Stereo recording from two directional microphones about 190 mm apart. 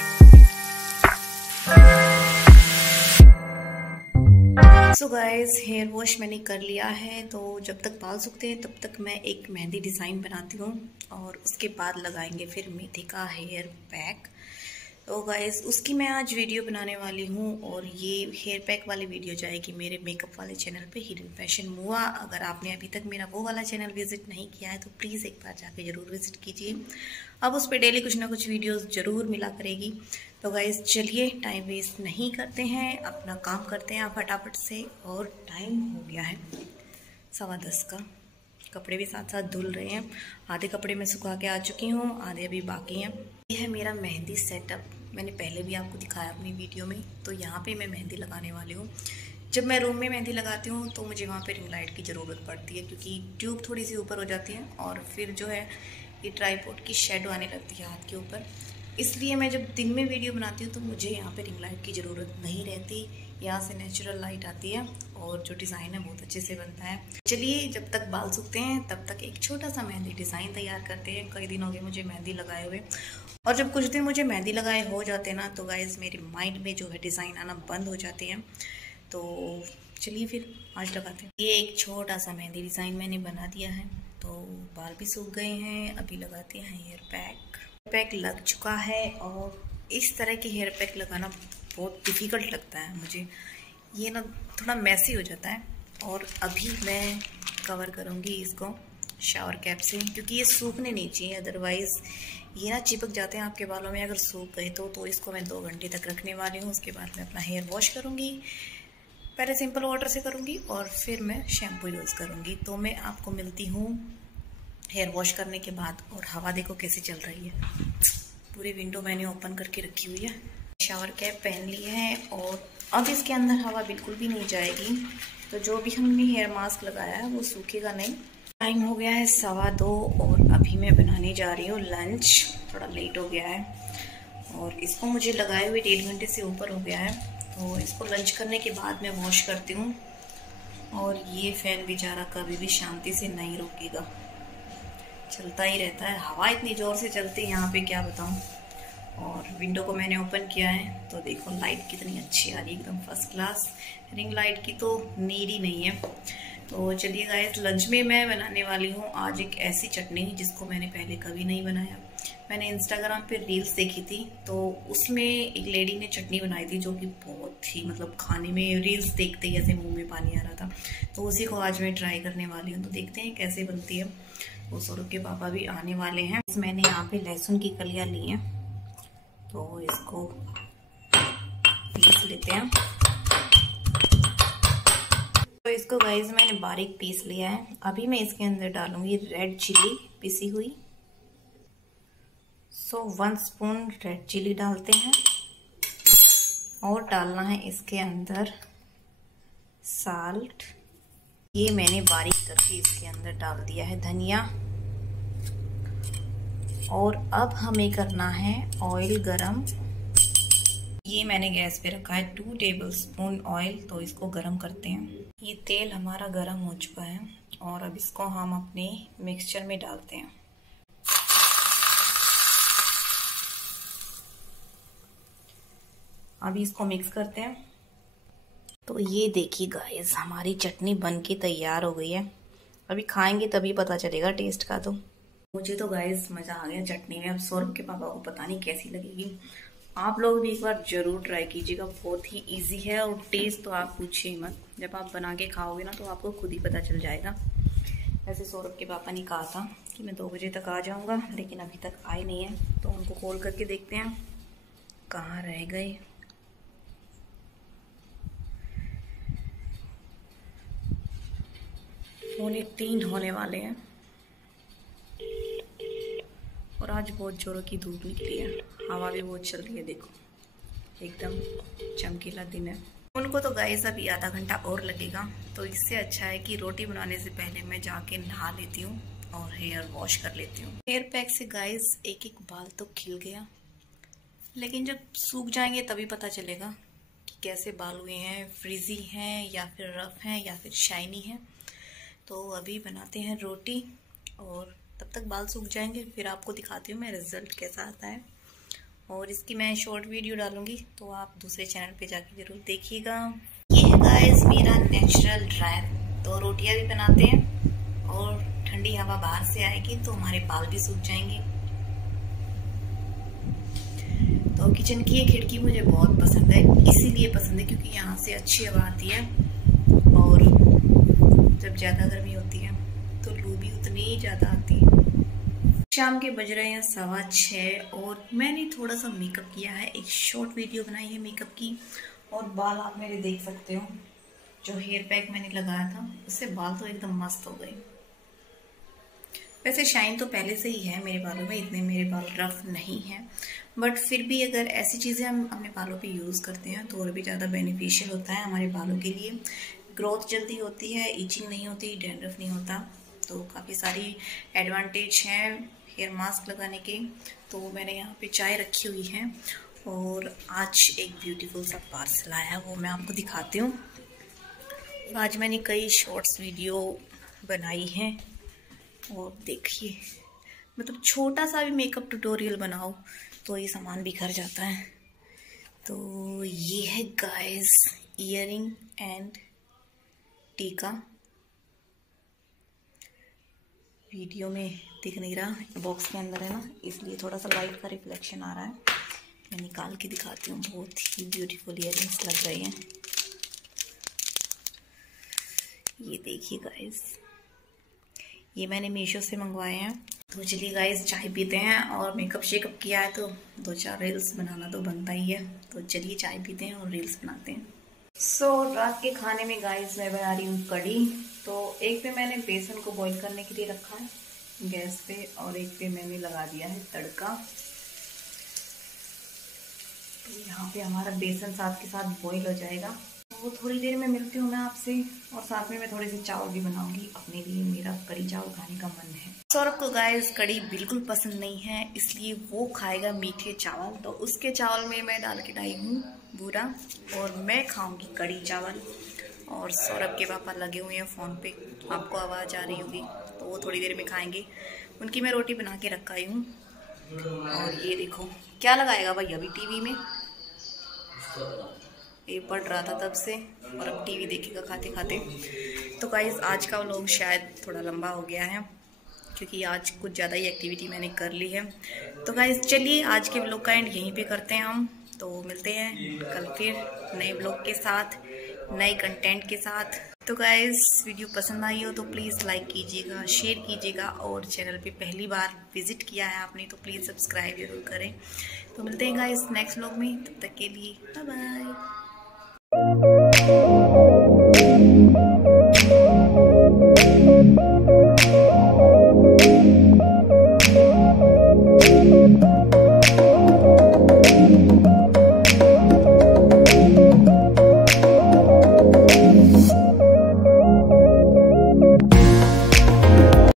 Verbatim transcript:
So guys, hair wash मैंने कर लिया है। तो जब तक बाल सूखते हैं तब तक मैं एक मेहंदी डिज़ाइन बनाती हूँ और उसके बाद लगाएंगे फिर मेथी का हेयर पैक। तो गाइस, उसकी मैं आज वीडियो बनाने वाली हूँ और ये हेयर पैक वाली वीडियो जाएगी मेरे मेकअप वाले चैनल पे, हिडन फैशन मुआ। अगर आपने अभी तक मेरा वो वाला चैनल विजिट नहीं किया है तो प्लीज़ एक बार जाके ज़रूर विजिट कीजिए। अब उस पर डेली कुछ ना कुछ वीडियोस ज़रूर मिला करेगी। तो गाइस चलिए, टाइम वेस्ट नहीं करते हैं, अपना काम करते हैं फटाफट से। और टाइम हो गया है सवा दस का। कपड़े भी साथ साथ धुल रहे हैं। आधे कपड़े मैं सुखा के आ चुकी हूँ, आधे अभी बाकी हैं। ये है मेरा मेहंदी सेटअप, मैंने पहले भी आपको दिखाया अपनी वीडियो में। तो यहाँ पे मैं मेहंदी लगाने वाली हूँ। जब मैं रूम में मेहंदी लगाती हूँ तो मुझे वहाँ पे रिंग लाइट की ज़रूरत पड़ती है, क्योंकि ट्यूब थोड़ी सी ऊपर हो जाती है और फिर जो है ये ट्राइपॉड की शेडो आने लगती है हाथ के ऊपर। इसलिए मैं जब दिन में वीडियो बनाती हूँ तो मुझे यहाँ पे रिंग लाइट की ज़रूरत नहीं रहती। यहाँ से नेचुरल लाइट आती है और जो डिज़ाइन है बहुत अच्छे से बनता है। चलिए, जब तक बाल सूखते हैं तब तक एक छोटा सा मेहंदी डिज़ाइन तैयार करते हैं। कई दिन हो गए मुझे मेहंदी लगाए हुए, और जब कुछ दिन मुझे मेहंदी लगाए हो जाते हैं ना तो गाइस मेरे माइंड में जो है डिज़ाइन आना बंद हो जाते हैं। तो चलिए फिर आज लगाते हैं। ये एक छोटा सा मेहंदी डिज़ाइन मैंने बना दिया है। तो बाल भी सूख गए हैं, अभी लगाते हैं हेयर पैक। पैक लग चुका है और इस तरह के हेयर पैक लगाना बहुत डिफ़िकल्ट लगता है मुझे। ये ना थोड़ा मैसी हो जाता है। और अभी मैं कवर करूँगी इसको शावर कैप से, क्योंकि ये सूखने नहीं चाहिए, अदरवाइज़ ये ना चिपक जाते हैं आपके बालों में अगर सूख गए तो। तो इसको मैं दो घंटे तक रखने वाली हूँ। उसके बाद मैं अपना हेयर वॉश करूँगी। पहले सिंपल वाटर से करूँगी और फिर मैं शैम्पू यूज़ करूँगी। तो मैं आपको मिलती हूँ हेयर वॉश करने के बाद। और हवा देखो कैसे चल रही है, पूरी विंडो मैंने ओपन करके रखी हुई है। शावर कैप पहन ली है और अब इसके अंदर हवा बिल्कुल भी नहीं जाएगी। तो जो भी हमने हेयर मास्क लगाया है वो सूखेगा नहीं। टाइम हो गया है सवा दो और अभी मैं बनाने जा रही हूँ लंच। थोड़ा लेट हो गया है और इसको मुझे लगाए हुए डेढ़ घंटे से ऊपर हो गया है। तो इसको लंच करने के बाद मैं वॉश करती हूँ। और ये फैन बेचारा कभी भी शांति से नहीं रुकेगा, चलता ही रहता है। हवा इतनी ज़ोर से चलती है यहाँ पे, क्या बताऊँ। और विंडो को मैंने ओपन किया है तो देखो लाइट कितनी अच्छी आ रही है, एकदम फर्स्ट क्लास। रिंग लाइट की तो नीड ही नहीं है। तो चलिए गाइस, लंच में मैं बनाने वाली हूँ आज एक ऐसी चटनी जिसको मैंने पहले कभी नहीं बनाया। मैंने इंस्टाग्राम पे रील्स देखी थी तो उसमें एक लेडी ने चटनी बनाई थी जो कि बहुत ही मतलब खाने में रील्स देखते ही ऐसे मुँह में पानी आ रहा था। तो उसी को आज मैं ट्राई करने वाली हूँ। तो देखते हैं कैसे बनती है। वो सौरभ के पापा भी आने वाले हैं। मैंने यहाँ पे लहसुन की कलियाँ ली हैं तो इसको पीस लेते हैं। तो इसको गाइस मैंने बारीक पीस लिया है। अभी मैं इसके अंदर डालूंगी रेड चिली पिसी हुई। So one spoon red chilli डालते हैं और डालना है इसके अंदर साल्ट। ये मैंने बारीक करके इसके अंदर डाल दिया है धनिया। और अब हमें करना है ऑयल गरम। ये मैंने गैस पे रखा है टू टेबल स्पून ऑयल। तो इसको गरम करते हैं। ये तेल हमारा गरम हो चुका है और अब इसको हम अपने मिक्सचर में डालते हैं। अभी इसको मिक्स करते हैं। तो ये देखिए गाइस, हमारी चटनी बनके तैयार हो गई है। अभी खाएंगे तभी पता चलेगा टेस्ट का। तो मुझे तो गाइस मज़ा आ गया चटनी में। अब सौरभ के पापा को पता नहीं कैसी लगेगी। आप लोग भी एक बार ज़रूर ट्राई कीजिएगा, बहुत ही इजी है और टेस्ट तो आप पूछिए मत। जब आप बना के खाओगे ना तो आपको खुद ही पता चल जाएगा। वैसे सौरभ के पापा ने कहा था कि मैं दो बजे तक आ जाऊँगा, लेकिन अभी तक आए नहीं है। तो उनको कॉल करके देखते हैं कहाँ रह गए। पौने तीन होने वाले हैं। और आज बहुत जोरों की धूप निकली है, हवा भी बहुत चल रही है, देखो एकदम चमकीला दिन है। उनको तो गाइस अभी आधा घंटा और लगेगा, तो इससे अच्छा है कि रोटी बनाने से पहले मैं जाके नहा लेती हूँ और हेयर वॉश कर लेती हूँ। हेयर पैक से गाइस एक एक बाल तो खिल गया, लेकिन जब सूख जाएंगे तभी पता चलेगा कि कैसे बाल हुए हैं, फ्रिजी हैं या फिर रफ हैं या फिर शाइनी हैं। तो अभी बनाते हैं रोटी और तब तक बाल सूख जाएंगे, फिर आपको दिखाती हूँ मैं रिजल्ट कैसा आता है। और इसकी मैं शॉर्ट वीडियो डालूंगी, तो आप दूसरे चैनल पे जाके जरूर देखिएगा। ये है गाइस मेरा नेचुरल ड्रायर। तो रोटियां भी बनाते हैं और ठंडी हवा बाहर से आएगी तो हमारे बाल भी सूख जाएंगे। तो किचन की ये खिड़की मुझे बहुत पसंद है, इसीलिए पसंद है क्योंकि यहाँ से अच्छी हवा आती है और जब ज़्यादा गर्मी होती है तो लू भी उतनी ही ज़्यादा आती है। शाम के बज रहे हैं सवा छः और मैंने थोड़ा सा मेकअप किया है, एक शॉर्ट वीडियो बनाई है मेकअप की। और बाल आप मेरे देख सकते हो, जो हेयर पैक मैंने लगाया था उससे बाल तो एकदम मस्त हो गए। वैसे शाइन तो पहले से ही है मेरे बालों में, इतने मेरे बाल रफ नहीं हैं, बट फिर भी अगर ऐसी चीज़ें हम अपने बालों पे यूज़ करते हैं तो और भी ज़्यादा बेनिफिशियल होता है हमारे बालों के लिए। ग्रोथ जल्दी होती है, इचिंग नहीं होती, डैंड्रफ नहीं होता, तो काफ़ी सारी एडवांटेज हैं हेयर मास्क लगाने के। तो मैंने यहाँ पे चाय रखी हुई है और आज एक ब्यूटीफुल सा पार्सल आया है, वो मैं आपको दिखाती हूँ। आज मैंने कई शॉर्ट्स वीडियो बनाई हैं और देखिए, मतलब छोटा सा भी मेकअप ट्यूटोरियल बनाओ तो ये सामान बिखर जाता है। तो ये है गाइस ईयरिंग एंड टीका, वीडियो में दिख नहीं रहा, बॉक्स के अंदर है ना, इसलिए थोड़ा सा लाइट का रिफ्लेक्शन आ रहा है। मैं निकाल के दिखाती हूँ, बहुत ही ब्यूटीफुल ईयरिंग्स लग रही हैं। ये देखिए गाइस, ये मैंने मीशो से मंगवाए हैं। तो चलिए गाइस चाय पीते हैं, और मेकअप शेकअप किया है तो दो चार रील्स बनाना तो बनता ही है। तो चलिए चाय पीते हैं और रील्स बनाते हैं। सो so, रात के खाने में गाइस मैं बना रही हूँ कढ़ी। तो एक पे मैंने बेसन को बॉईल करने के लिए रखा है गैस पे, और एक पे मैंने लगा दिया है तड़का। तो यहाँ पे हमारा बेसन साथ के साथ बॉईल हो जाएगा, वो थोड़ी देर में मिलती हूँ मैं आपसे। और साथ में मैं थोड़े से चावल भी बनाऊंगी अपने लिए, मेरा कढ़ी चावल खाने का मन है। सौरभ को गाइस कढ़ी बिल्कुल पसंद नहीं है, इसलिए वो खाएगा मीठे चावल। तो उसके चावल में मैं डाल के लाई हूँ बूरा, और मैं खाऊंगी कढ़ी चावल। और सौरभ के पापा लगे हुए हैं फ़ोन पे, आपको आवाज़ आ रही होगी, तो वो थोड़ी देर में खाएंगे। उनकी मैं रोटी बना के रखा ही हूँ। और ये देखो क्या लगाएगा भाई अभी टीवी में, ये पढ़ रहा था तब से और अब टीवी देखेगा खाते खाते। तो गाइस आज का व्लॉग शायद थोड़ा लंबा हो गया है, क्योंकि आज कुछ ज़्यादा ही एक्टिविटी मैंने कर ली है। तो गाइस चलिए आज के व्लॉग का एंड यहीं पे करते हैं हम। तो मिलते हैं कल फिर नए व्लॉग के साथ, नए कंटेंट के साथ। तो गाइस वीडियो पसंद आई हो तो प्लीज़ लाइक कीजिएगा, शेयर कीजिएगा, और चैनल पे पहली बार विजिट किया है आपने तो प्लीज़ सब्सक्राइब जरूर करें। तो मिलते हैं गाइस नेक्स्ट व्लॉग में, तब तक के लिए बाय बाय।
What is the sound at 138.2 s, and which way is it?
A woman's voice, centre (ahead or behind).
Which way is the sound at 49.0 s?
Centre (ahead or behind).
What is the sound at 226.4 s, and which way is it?
Speech, centre (ahead or behind).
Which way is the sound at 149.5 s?
5° right (ahead or behind).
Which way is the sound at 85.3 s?
10° right (ahead or behind).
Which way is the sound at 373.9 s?
15° right (ahead or behind).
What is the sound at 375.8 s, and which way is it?
Mantra, 5° right (ahead or behind).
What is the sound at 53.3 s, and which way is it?
Speech, centre (ahead or behind).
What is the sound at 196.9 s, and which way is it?
Speech, centre (ahead or behind).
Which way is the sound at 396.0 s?
5° left (ahead or behind).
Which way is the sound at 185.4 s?
Centre (ahead or behind).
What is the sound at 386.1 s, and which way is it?
Speech, 15° right (ahead or behind).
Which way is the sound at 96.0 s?
10° left (ahead or behind).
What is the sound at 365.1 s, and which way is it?
A woman's voice, centre (ahead or behind).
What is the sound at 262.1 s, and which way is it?
Speech, centre (ahead or behind).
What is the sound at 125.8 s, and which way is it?
A woman's voice, 5° right (ahead or behind).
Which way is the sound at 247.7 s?
15° left (ahead or behind).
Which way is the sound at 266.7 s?
Centre (ahead or behind).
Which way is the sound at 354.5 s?
5° right (ahead or behind).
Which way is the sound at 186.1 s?
Centre (ahead or behind).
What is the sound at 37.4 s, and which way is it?
A woman's voice, centre (ahead or behind).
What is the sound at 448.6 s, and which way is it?
A woman's voice, centre (ahead or behind).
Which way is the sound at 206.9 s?
15° left (ahead or behind).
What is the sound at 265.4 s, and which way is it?
Telephone dialing, centre (ahead or behind).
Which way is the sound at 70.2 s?
Centre (ahead or behind).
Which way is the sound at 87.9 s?
10° right (ahead or behind).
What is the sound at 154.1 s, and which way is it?
Speech, 5° right (ahead or behind).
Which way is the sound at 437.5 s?
10° left (ahead or behind).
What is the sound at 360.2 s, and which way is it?
A woman's voice, 5° right (ahead or behind).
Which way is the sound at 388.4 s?
5° right (ahead or behind).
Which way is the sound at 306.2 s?
5° right (ahead or behind).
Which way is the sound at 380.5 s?
5° left (ahead or behind).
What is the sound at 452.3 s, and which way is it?
A woman's voice, centre (ahead or behind).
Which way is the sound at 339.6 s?
10° right (ahead or behind).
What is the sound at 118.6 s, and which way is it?
Speech, 5° right (ahead or behind).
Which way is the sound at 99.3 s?
5° right (ahead or behind).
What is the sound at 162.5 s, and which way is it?
Speech, 5° right (ahead or behind).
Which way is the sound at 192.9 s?
Centre (ahead or behind).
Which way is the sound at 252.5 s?
Centre (ahead or behind).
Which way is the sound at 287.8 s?
Centre (ahead or behind).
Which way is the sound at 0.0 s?
Centre (ahead or behind).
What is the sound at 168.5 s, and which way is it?
Speech, 5° right (ahead or behind).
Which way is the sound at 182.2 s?
Centre (ahead or behind).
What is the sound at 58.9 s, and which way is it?
A woman's voice, 5° left (ahead or behind).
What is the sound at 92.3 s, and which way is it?
A woman's voice, 10° right (ahead or behind).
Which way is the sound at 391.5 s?
Centre (ahead or behind).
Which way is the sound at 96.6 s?
10° right (ahead or behind).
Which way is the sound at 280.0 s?
5° right (ahead or behind).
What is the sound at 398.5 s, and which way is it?
A woman's voice, 5° left (ahead or behind).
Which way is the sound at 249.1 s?
5° left (ahead or behind).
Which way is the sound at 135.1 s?
5° right (ahead or behind).